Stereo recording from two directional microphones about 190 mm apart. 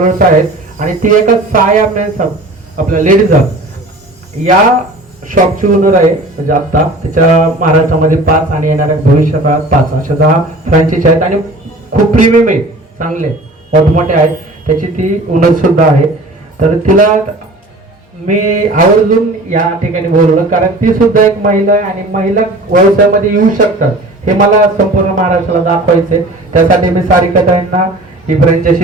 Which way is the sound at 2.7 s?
45° right (ahead or behind).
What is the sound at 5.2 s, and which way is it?
Speech, 45° right (ahead or behind).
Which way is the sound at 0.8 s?
40° right (ahead or behind).